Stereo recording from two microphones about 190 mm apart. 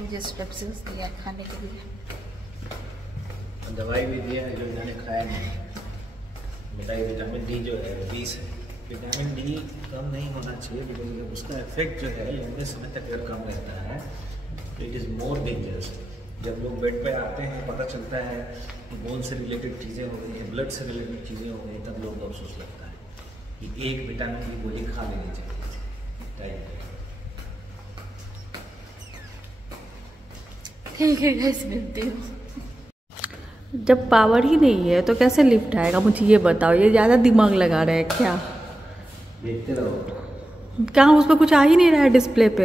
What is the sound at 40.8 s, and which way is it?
A woman's voice, 5° right (ahead or behind).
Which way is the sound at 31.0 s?
15° right (ahead or behind).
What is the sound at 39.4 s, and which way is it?
A woman's voice, 5° right (ahead or behind).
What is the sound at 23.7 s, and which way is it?
A man's voice, 30° right (ahead or behind).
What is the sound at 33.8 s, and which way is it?
A woman's voice, 5° right (ahead or behind).